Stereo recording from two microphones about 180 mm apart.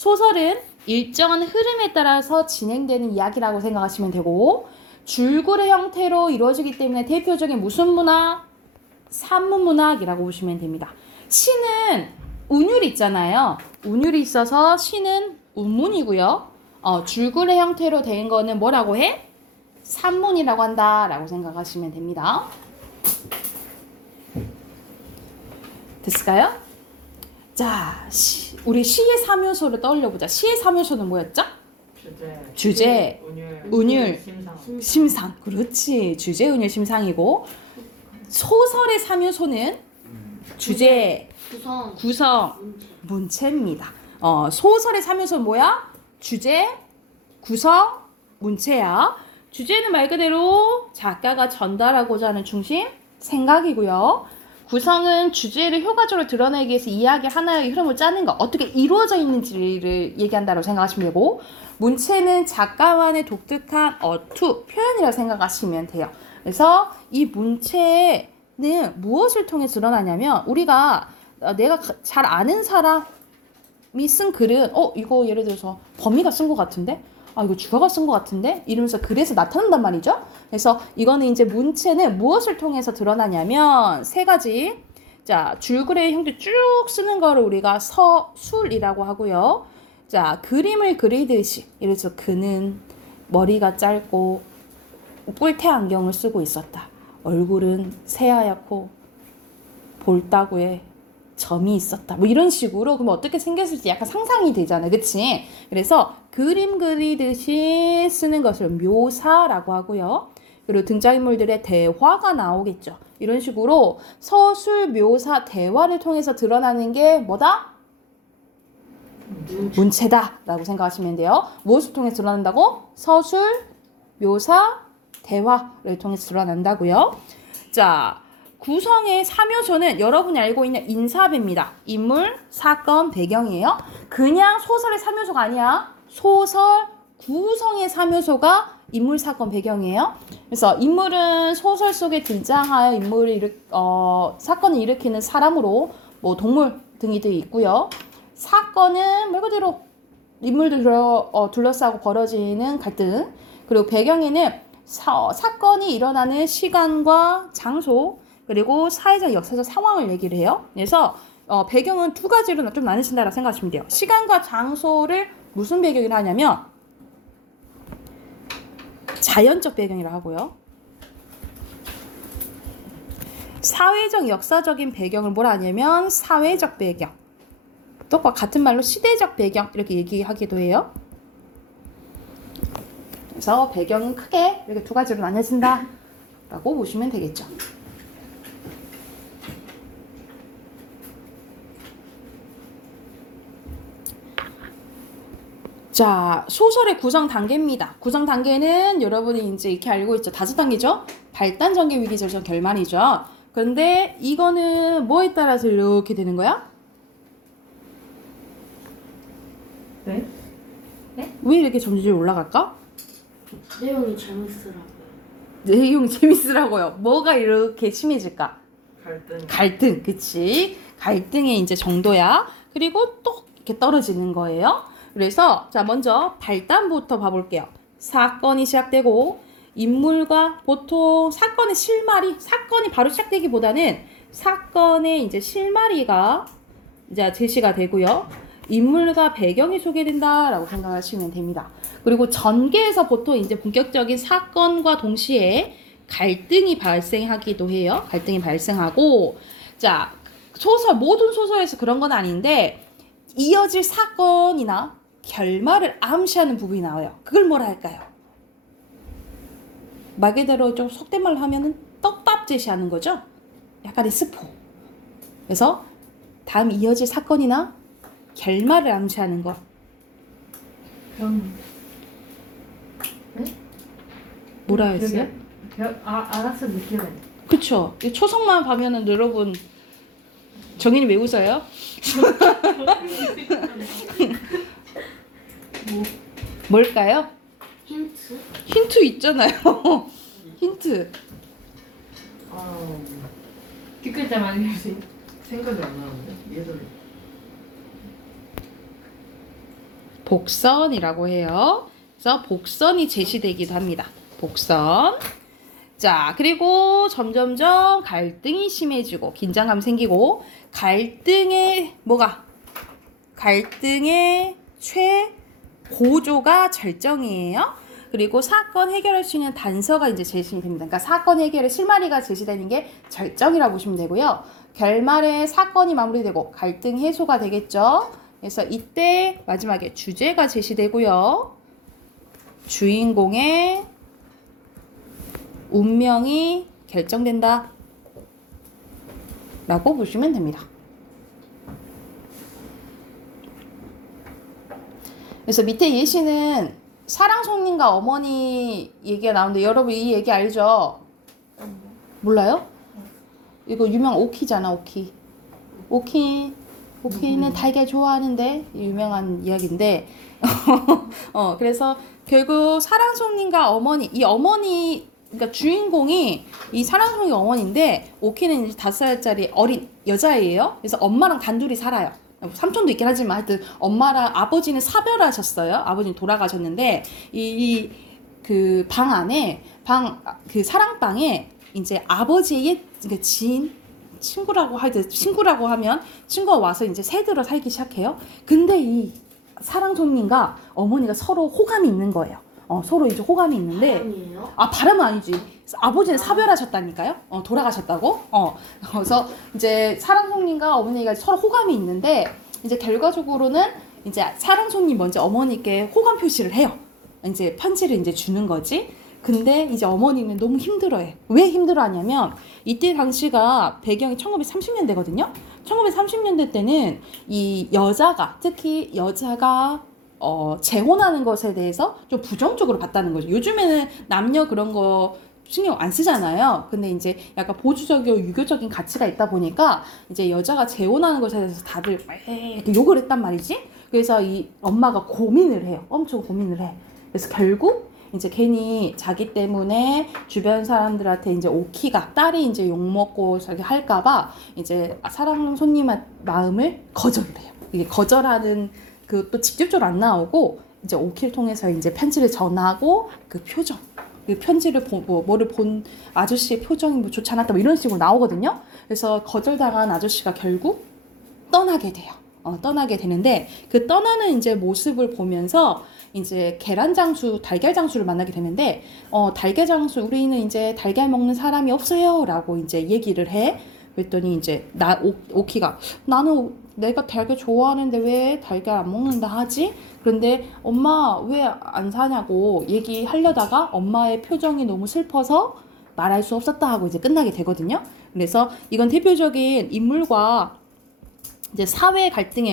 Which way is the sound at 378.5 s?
25° left (ahead or behind).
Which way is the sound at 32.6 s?
30° left (ahead or behind).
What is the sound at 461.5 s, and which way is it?
Speech, 20° left (ahead or behind).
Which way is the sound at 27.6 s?
25° left (ahead or behind).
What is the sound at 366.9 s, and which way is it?
Speech, 30° left (ahead or behind).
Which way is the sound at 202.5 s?
40° left (ahead or behind).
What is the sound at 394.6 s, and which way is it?
A woman's voice, 25° left (ahead or behind).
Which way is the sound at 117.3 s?
20° left (ahead or behind).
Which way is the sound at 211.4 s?
30° left (ahead or behind).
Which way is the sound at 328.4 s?
25° left (ahead or behind).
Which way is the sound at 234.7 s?
30° left (ahead or behind).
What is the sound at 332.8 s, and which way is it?
A woman's voice, 35° left (ahead or behind).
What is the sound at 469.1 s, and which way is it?
Speech, 25° left (ahead or behind).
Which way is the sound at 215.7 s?
25° left (ahead or behind).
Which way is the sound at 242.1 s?
20° left (ahead or behind).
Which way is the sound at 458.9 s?
20° left (ahead or behind).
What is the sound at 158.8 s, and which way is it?
Speech, 25° left (ahead or behind).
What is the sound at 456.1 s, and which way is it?
A woman's voice, 25° left (ahead or behind).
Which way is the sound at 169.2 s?
35° left (ahead or behind).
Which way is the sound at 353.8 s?
25° left (ahead or behind).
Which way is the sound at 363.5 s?
30° left (ahead or behind).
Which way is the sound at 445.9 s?
25° left (ahead or behind).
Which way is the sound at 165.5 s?
25° left (ahead or behind).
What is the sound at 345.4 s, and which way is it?
A woman's voice, 25° left (ahead or behind).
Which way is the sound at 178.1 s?
30° left (ahead or behind).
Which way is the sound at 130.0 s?
30° left (ahead or behind).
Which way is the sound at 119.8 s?
25° left (ahead or behind).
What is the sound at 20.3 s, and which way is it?
A woman's voice, 25° left (ahead or behind).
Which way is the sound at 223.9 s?
25° left (ahead or behind).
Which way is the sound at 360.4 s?
30° left (ahead or behind).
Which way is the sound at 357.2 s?
30° left (ahead or behind).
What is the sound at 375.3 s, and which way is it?
A woman's voice, 20° left (ahead or behind).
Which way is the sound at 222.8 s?
30° left (ahead or behind).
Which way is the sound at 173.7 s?
30° left (ahead or behind).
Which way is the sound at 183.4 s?
25° left (ahead or behind).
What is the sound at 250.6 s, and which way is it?
A woman's voice, 20° left (ahead or behind).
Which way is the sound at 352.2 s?
25° left (ahead or behind).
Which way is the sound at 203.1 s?
25° left (ahead or behind).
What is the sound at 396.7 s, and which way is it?
A woman's voice, 30° left (ahead or behind).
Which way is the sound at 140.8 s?
20° left (ahead or behind).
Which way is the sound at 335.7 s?
30° left (ahead or behind).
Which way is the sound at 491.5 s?
25° left (ahead or behind).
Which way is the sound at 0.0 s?
25° left (ahead or behind).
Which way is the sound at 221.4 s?
30° left (ahead or behind).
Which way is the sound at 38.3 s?
25° left (ahead or behind).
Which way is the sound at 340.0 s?
30° left (ahead or behind).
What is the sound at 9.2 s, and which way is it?
A woman's voice, 20° left (ahead or behind).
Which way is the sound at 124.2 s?
25° left (ahead or behind).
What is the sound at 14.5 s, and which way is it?
A woman's voice, 15° left (ahead or behind).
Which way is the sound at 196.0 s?
30° left (ahead or behind).